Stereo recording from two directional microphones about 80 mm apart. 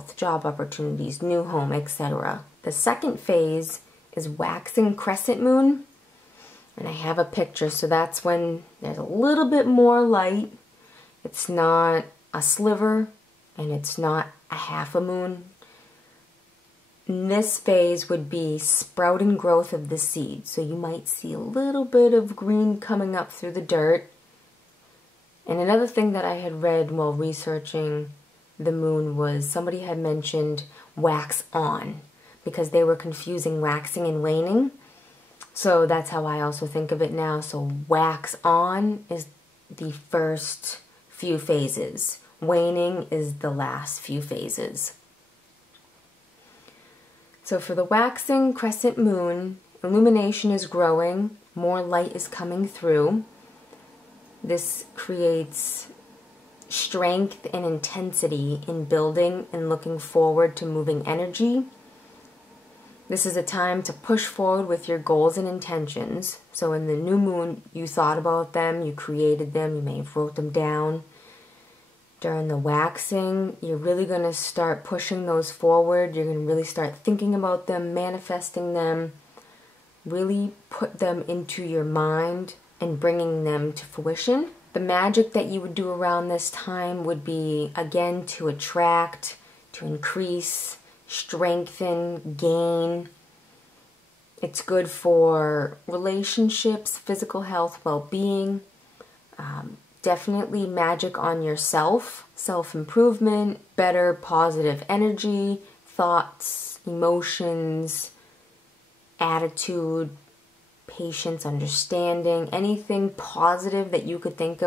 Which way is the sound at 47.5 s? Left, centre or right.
Left.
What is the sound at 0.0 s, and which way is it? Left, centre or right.
Speech, left.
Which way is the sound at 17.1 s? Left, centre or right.
Left.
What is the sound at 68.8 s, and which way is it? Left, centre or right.
Speech, left.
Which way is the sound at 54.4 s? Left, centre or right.
Left.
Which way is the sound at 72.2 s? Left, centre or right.
Left.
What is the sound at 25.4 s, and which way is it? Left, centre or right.
Speech, left.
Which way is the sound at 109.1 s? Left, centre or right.
Left.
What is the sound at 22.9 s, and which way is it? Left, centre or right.
Speech, left.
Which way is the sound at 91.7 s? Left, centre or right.
Left.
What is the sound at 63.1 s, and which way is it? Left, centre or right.
A woman's voice, left.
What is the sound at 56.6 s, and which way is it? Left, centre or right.
A woman's voice, left.